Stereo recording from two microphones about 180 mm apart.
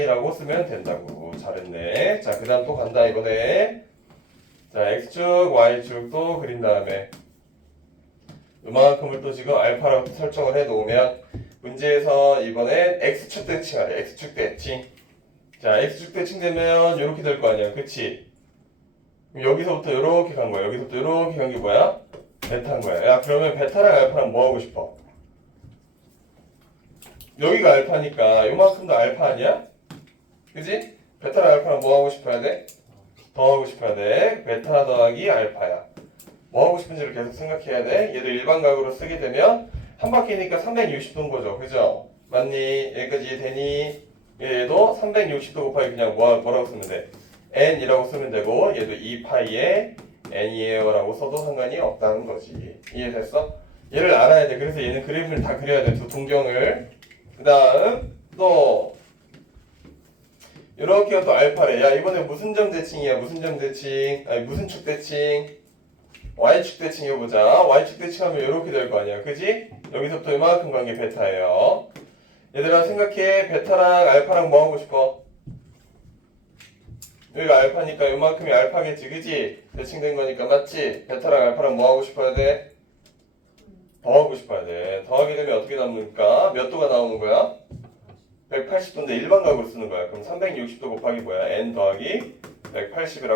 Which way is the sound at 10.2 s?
50° left (ahead or behind).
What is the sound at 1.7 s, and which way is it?
Speech, 45° left (ahead or behind).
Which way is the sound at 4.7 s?
45° left (ahead or behind).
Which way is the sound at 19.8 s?
50° left (ahead or behind).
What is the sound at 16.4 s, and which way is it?
Speech, 45° left (ahead or behind).